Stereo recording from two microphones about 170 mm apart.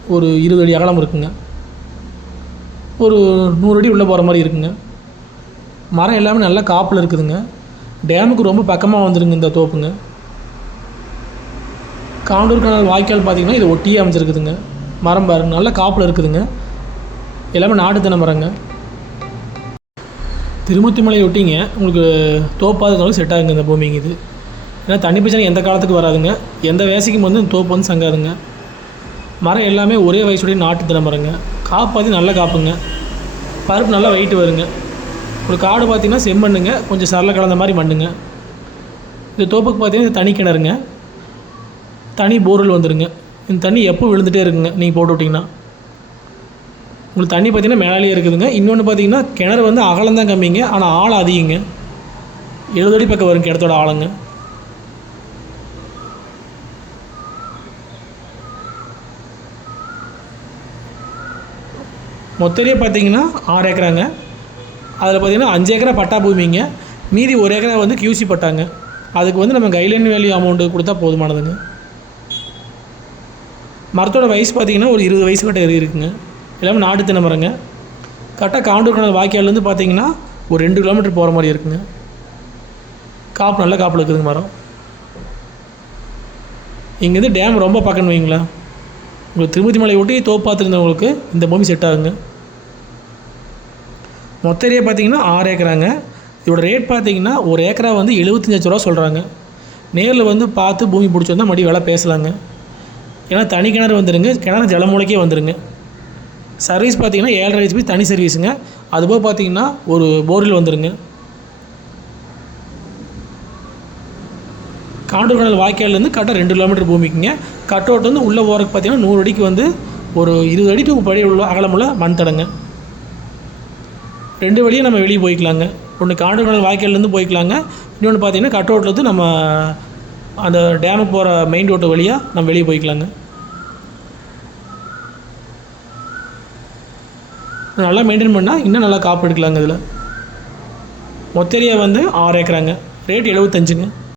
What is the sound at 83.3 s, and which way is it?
Speech, 30° right (ahead or behind).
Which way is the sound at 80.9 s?
25° right (ahead or behind).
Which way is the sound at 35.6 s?
35° right (ahead or behind).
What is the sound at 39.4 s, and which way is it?
A man's voice, 30° right (ahead or behind).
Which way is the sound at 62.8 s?
55° right (ahead or behind).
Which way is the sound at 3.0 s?
30° right (ahead or behind).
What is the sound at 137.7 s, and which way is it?
Speech, 35° right (ahead or behind).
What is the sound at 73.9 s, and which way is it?
Speech, 35° right (ahead or behind).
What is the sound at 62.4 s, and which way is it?
Speech, 30° right (ahead or behind).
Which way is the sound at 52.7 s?
35° right (ahead or behind).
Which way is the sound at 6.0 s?
40° right (ahead or behind).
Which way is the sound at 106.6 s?
40° right (ahead or behind).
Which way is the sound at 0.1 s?
30° right (ahead or behind).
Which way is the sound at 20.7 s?
30° right (ahead or behind).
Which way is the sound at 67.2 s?
55° right (ahead or behind).